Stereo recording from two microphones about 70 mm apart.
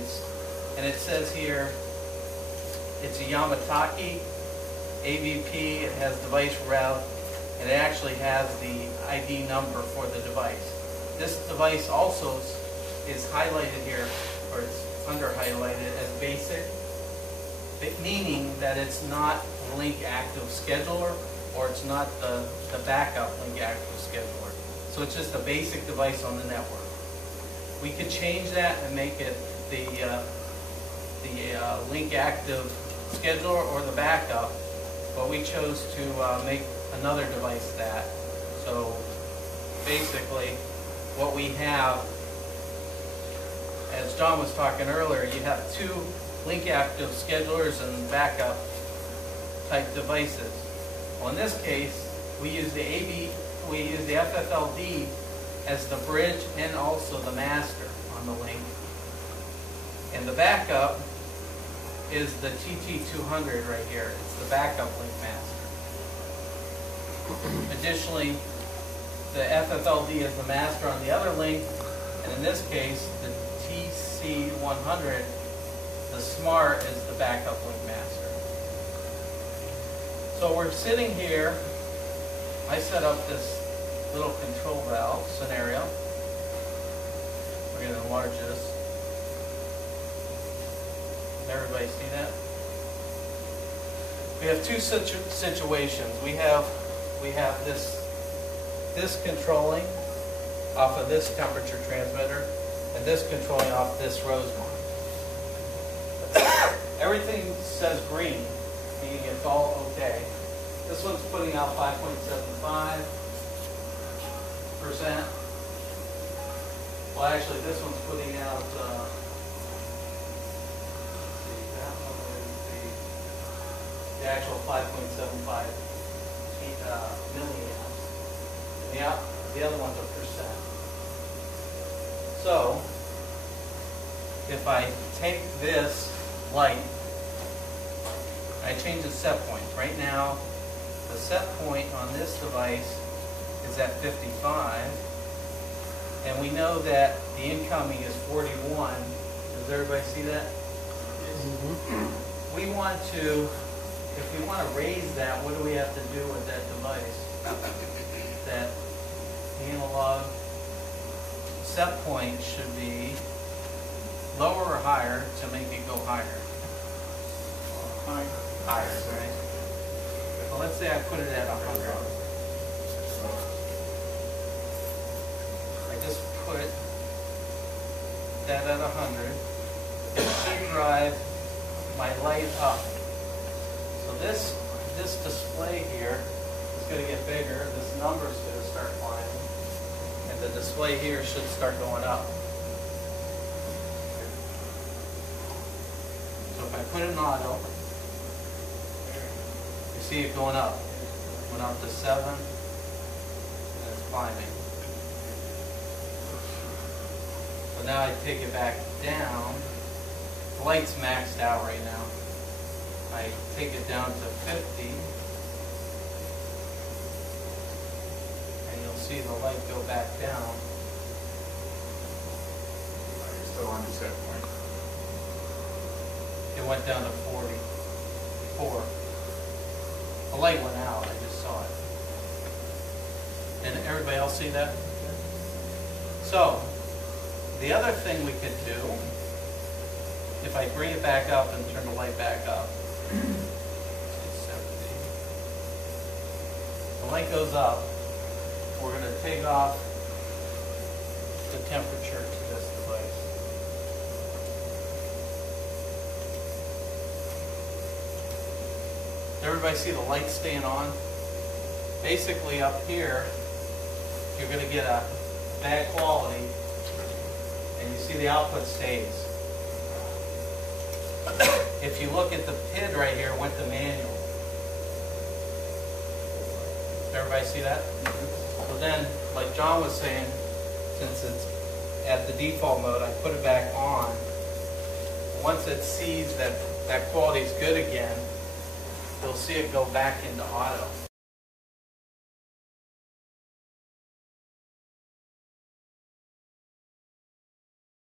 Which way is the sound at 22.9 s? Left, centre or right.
Centre.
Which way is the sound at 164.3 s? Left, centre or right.
Centre.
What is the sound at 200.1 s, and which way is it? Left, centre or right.
Speech, centre.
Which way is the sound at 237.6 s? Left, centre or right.
Centre.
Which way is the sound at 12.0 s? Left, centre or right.
Centre.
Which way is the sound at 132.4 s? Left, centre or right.
Centre.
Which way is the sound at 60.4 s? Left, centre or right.
Centre.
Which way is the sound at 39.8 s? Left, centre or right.
Centre.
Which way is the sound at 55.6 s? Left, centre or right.
Centre.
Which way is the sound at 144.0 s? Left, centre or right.
Centre.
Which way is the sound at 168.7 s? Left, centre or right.
Centre.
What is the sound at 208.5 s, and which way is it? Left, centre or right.
Speech, centre.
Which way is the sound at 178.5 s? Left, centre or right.
Centre.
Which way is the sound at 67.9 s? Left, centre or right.
Centre.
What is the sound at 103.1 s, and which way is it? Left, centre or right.
Speech, centre.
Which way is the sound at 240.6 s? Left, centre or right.
Centre.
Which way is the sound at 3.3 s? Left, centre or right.
Centre.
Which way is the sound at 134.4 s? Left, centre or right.
Centre.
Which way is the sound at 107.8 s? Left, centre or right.
Centre.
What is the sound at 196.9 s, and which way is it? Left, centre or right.
Speech, centre.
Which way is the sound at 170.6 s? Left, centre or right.
Centre.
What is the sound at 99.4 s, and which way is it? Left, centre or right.
Speech, centre.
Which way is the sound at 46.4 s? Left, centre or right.
Centre.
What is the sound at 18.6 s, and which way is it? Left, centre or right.
Speech, centre.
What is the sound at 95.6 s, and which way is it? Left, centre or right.
Speech, centre.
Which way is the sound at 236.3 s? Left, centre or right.
Centre.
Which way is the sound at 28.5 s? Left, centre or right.
Centre.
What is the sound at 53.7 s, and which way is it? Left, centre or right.
Speech, right.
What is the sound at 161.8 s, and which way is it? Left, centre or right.
Speech, centre.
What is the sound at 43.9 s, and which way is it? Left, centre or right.
Speech, centre.